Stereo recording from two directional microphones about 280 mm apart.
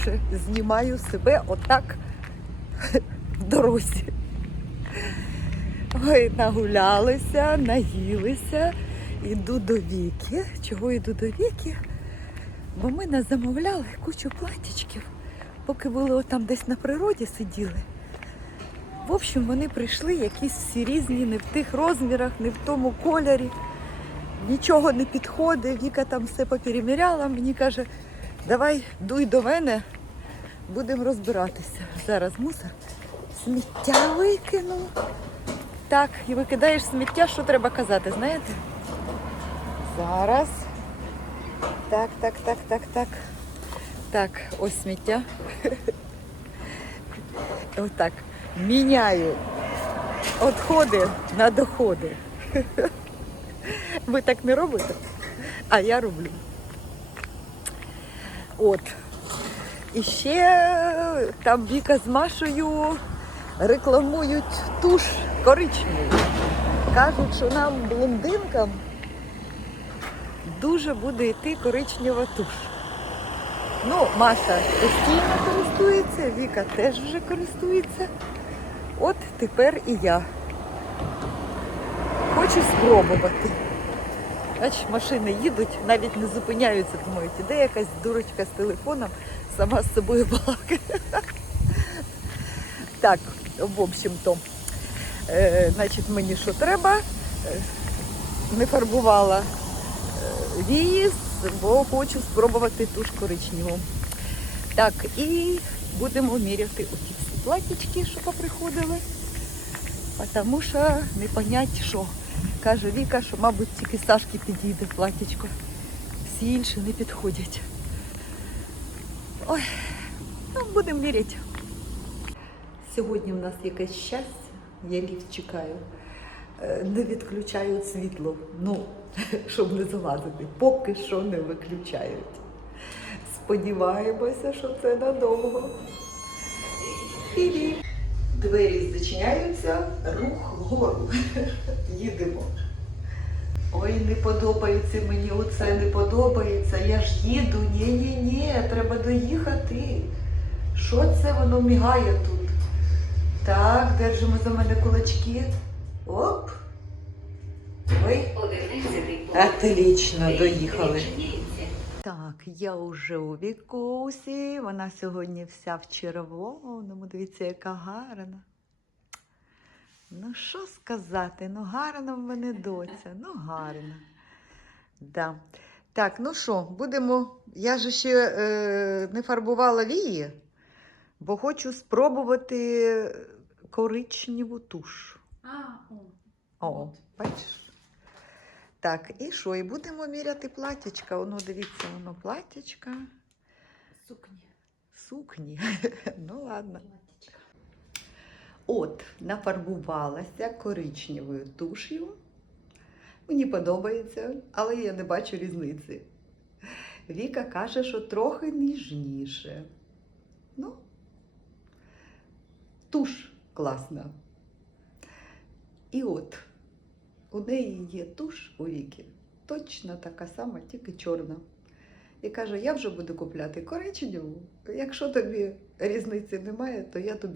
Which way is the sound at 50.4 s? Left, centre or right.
Centre.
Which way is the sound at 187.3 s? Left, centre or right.
Centre.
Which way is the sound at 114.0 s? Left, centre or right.
Centre.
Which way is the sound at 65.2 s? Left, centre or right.
Left.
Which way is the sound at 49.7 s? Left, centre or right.
Left.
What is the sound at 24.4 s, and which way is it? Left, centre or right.
Speech, centre.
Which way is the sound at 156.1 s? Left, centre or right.
Centre.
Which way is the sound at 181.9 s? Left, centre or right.
Centre.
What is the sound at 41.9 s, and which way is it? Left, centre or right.
Speech, centre.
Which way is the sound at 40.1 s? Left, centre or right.
Centre.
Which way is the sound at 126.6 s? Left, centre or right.
Centre.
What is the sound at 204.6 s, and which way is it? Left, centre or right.
Speech, centre.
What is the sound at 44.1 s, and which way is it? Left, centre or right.
Speech, centre.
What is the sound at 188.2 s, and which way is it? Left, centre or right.
Speech, centre.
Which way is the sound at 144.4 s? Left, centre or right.
Centre.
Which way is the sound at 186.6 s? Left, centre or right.
Centre.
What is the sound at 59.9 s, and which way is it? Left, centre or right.
Speech, centre.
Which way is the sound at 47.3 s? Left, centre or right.
Centre.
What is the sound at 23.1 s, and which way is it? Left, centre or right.
Speech, centre.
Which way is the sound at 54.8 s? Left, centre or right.
Centre.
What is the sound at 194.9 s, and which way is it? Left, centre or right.
Speech, centre.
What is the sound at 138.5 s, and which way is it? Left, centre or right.
Speech, centre.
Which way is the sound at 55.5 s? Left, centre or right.
Centre.